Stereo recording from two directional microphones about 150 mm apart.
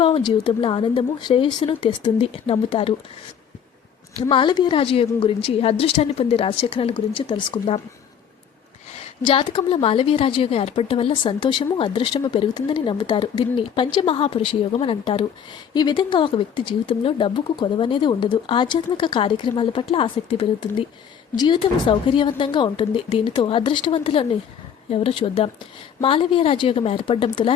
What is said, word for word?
జీవితంలో ఆనందము శ్రేయస్సును తెస్తుంది నమ్ముతారు. మాళవీయ రాజయోగం గురించి, అదృష్టాన్ని పొందే రాజచక్రాల గురించి తెలుసుకుందాం. జాతకంలో మాళవీయ రాజయోగం ఏర్పడటం వల్ల సంతోషము అదృష్టము పెరుగుతుందని నమ్ముతారు. దీన్ని పంచమహాపురుష యోగం అని అంటారు. ఈ విధంగా ఒక వ్యక్తి జీవితంలో డబ్బుకు కొదవనేది ఉండదు. ఆధ్యాత్మిక కార్యక్రమాల పట్ల ఆసక్తి పెరుగుతుంది. జీవితం సౌకర్యవంతంగా ఉంటుంది. దీనితో అదృష్టవంతులని ఎవరో చూద్దాం. మాళవీయ రాజయోగం ఏర్పడడం తులా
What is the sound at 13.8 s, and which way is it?
Speech, 35° left (ahead or behind).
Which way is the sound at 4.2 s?
35° left (ahead or behind).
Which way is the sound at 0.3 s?
35° left (ahead or behind).